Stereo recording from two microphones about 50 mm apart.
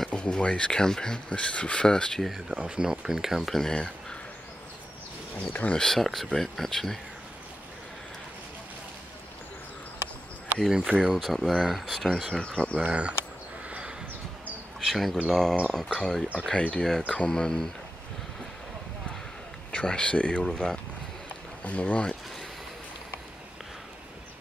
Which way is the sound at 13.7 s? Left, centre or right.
Right.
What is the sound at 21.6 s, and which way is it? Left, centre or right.
Speech, left.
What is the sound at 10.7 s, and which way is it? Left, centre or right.
Speech, centre.